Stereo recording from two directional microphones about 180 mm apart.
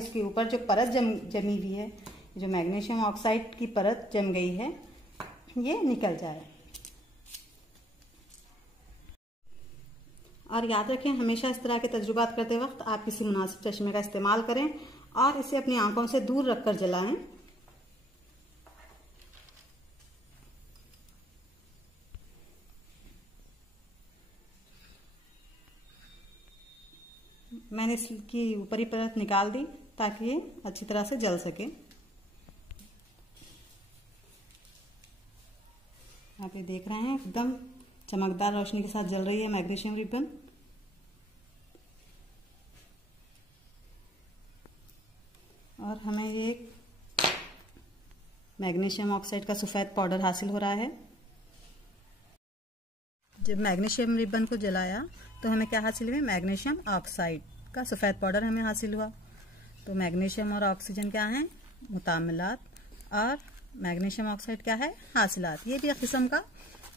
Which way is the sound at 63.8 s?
55° left (ahead or behind).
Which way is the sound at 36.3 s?
30° left (ahead or behind).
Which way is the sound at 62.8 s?
55° left (ahead or behind).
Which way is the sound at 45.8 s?
30° left (ahead or behind).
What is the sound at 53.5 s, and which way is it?
Speech, 55° left (ahead or behind).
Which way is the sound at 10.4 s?
30° left (ahead or behind).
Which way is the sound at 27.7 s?
35° left (ahead or behind).